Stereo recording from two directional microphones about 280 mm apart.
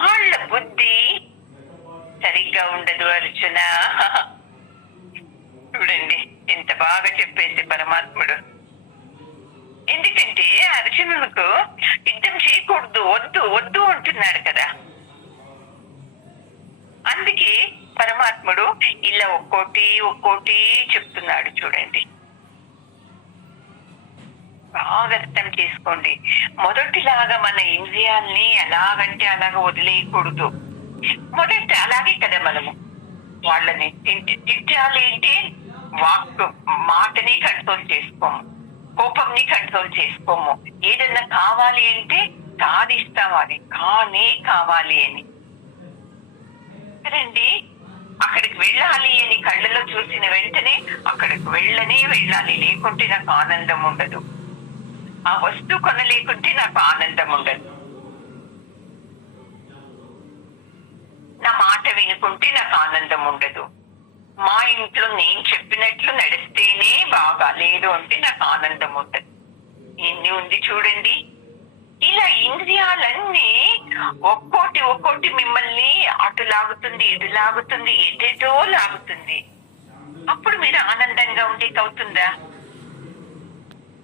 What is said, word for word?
వాళ్ళ బుద్ధి సరిగ్గా ఉండదు అర్జున. చూడండి ఎంత బాగా చెప్పేసి పరమాత్ముడు. ఎందుకంటే అర్జునులకు యుద్ధం చేయకూడదు, వద్దు వద్దు అంటున్నాడు కదా. అందుకే పరమాత్ముడు ఇలా ఒక్కోటి ఒక్కోటి చెప్తున్నాడు. చూడండి బాగా అర్థం చేసుకోండి. మొదటిలాగా మన ఇంద్రియాల్ని ఎలాగంటే అలాగ వదిలేయకూడదు. మొదట అలాగే కదా మనము వాళ్ళని తిట్టాలి అంటే వాక్ మాటని కంట్రోల్ చేసుకోము, కోపంని కంట్రోల్ చేసుకోము. ఏదన్నా కావాలి అంటే సాధిస్తాం, అది కానే కావాలి అని కదండి. అక్కడికి వెళ్ళాలి అని కళ్ళలో చూసిన వెంటనే అక్కడికి వెళ్ళనే వెళ్ళాలి, లేకుంటే నాకు ఆనందం ఉండదు. ఆ వస్తువు కొనలేకుంటే నాకు ఆనందం ఉండదు. నా మాట వినుకుంటే నాకు ఆనందం ఉండదు. మా ఇంట్లో నేను చెప్పినట్లు నడిస్తేనే బాగా, లేదు అంటే నాకు ఆనందం ఉండదు. ఎన్ని ఉంది చూడండి. ఇలా ఇంద్రియాలన్నీ ఒక్కోటి ఒక్కోటి మిమ్మల్ని అటు లాగుతుంది, ఇటు లాగుతుంది, ఎటేటో లాగుతుంది. అప్పుడు మీరు ఆనందంగా ఉండేకవుతుందా?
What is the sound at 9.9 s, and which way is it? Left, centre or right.
Speech, left.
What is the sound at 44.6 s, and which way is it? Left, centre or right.
A woman's voice, left.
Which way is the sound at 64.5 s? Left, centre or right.
Left.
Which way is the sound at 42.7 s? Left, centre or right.
Left.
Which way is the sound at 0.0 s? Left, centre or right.
Left.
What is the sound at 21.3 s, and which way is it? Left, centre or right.
Telephone, left.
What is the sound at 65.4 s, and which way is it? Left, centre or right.
A woman's voice, left.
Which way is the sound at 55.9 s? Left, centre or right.
Left.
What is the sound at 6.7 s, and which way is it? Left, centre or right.
Speech, left.